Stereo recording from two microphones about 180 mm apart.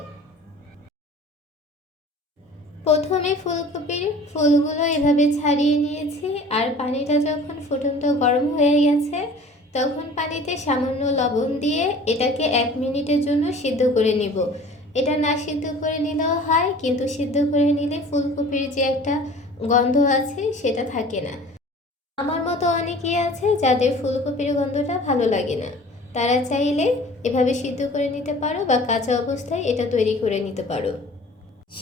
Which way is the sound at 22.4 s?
40° left (ahead or behind).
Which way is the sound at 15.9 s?
45° left (ahead or behind).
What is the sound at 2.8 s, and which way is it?
A woman's voice, 35° left (ahead or behind).